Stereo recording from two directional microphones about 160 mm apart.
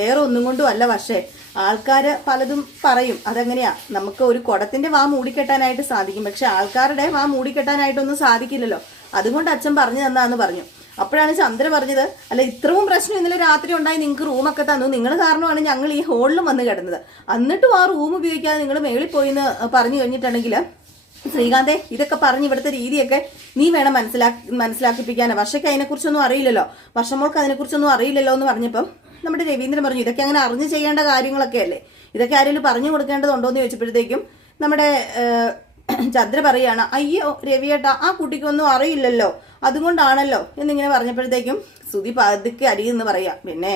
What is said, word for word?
വേറെ ഒന്നും കൊണ്ടും അല്ല. പക്ഷേ ആൾക്കാർ പലതും പറയും. അതെങ്ങനെയാ, നമുക്ക് ഒരു കുടത്തിന്റെ വാ മൂടിക്കെട്ടാനായിട്ട് സാധിക്കും, പക്ഷെ ആൾക്കാരുടെ വാ മൂടിക്കെട്ടാനായിട്ടൊന്നും സാധിക്കില്ലല്ലോ. അതുകൊണ്ട് അച്ഛൻ പറഞ്ഞു തന്നാന്ന് പറഞ്ഞു. അപ്പോഴാണ് ചന്ദ്ര പറഞ്ഞത്, അല്ല ഇത്രയും പ്രശ്നം ഇന്നലെ രാത്രി ഉണ്ടായി, നിങ്ങൾക്ക് റൂമൊക്കെ തന്നു, നിങ്ങൾ കാരണമാണ് ഞങ്ങൾ ഈ ഹോളിലും വന്ന് കിടന്നത്, എന്നിട്ടും ആ റൂം ഉപയോഗിക്കാതെ നിങ്ങൾ മേളിൽ പോയിന്ന് പറഞ്ഞു കഴിഞ്ഞിട്ടുണ്ടെങ്കിൽ ശ്രീകാന്തേ ഇതൊക്കെ പറഞ്ഞ് ഇവിടുത്തെ രീതിയൊക്കെ നീ വേണം മനസ്സിലാക്കി മനസ്സിലാക്കിപ്പിക്കാനോ. വർഷയ്ക്ക് അതിനെക്കുറിച്ചൊന്നും അറിയില്ലല്ലോ, വർഷമോൾക്ക് അതിനെക്കുറിച്ചൊന്നും അറിയില്ലല്ലോ എന്ന് പറഞ്ഞപ്പം നമ്മുടെ രവീന്ദ്രൻ പറഞ്ഞു, ഇതൊക്കെ അങ്ങനെ അറിഞ്ഞു ചെയ്യേണ്ട കാര്യങ്ങളൊക്കെ അല്ലേ, ഇതൊക്കെ ആരെങ്കിലും പറഞ്ഞു കൊടുക്കേണ്ടതുണ്ടോ എന്ന് ചോദിച്ചപ്പോഴത്തേക്കും നമ്മുടെ ചന്ദ്ര പറയാണ്, അയ്യോ രവിയേട്ടാ ആ കുട്ടിക്കൊന്നും അറിയില്ലല്ലോ അതുകൊണ്ടാണല്ലോ എന്നിങ്ങനെ പറഞ്ഞപ്പോഴത്തേക്കും സുധി പതുക്കെ അരിയെന്ന് പറയാം. പിന്നെ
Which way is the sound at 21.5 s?
25° left (ahead or behind).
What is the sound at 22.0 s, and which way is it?
A woman's voice, 20° left (ahead or behind).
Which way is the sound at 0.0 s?
25° left (ahead or behind).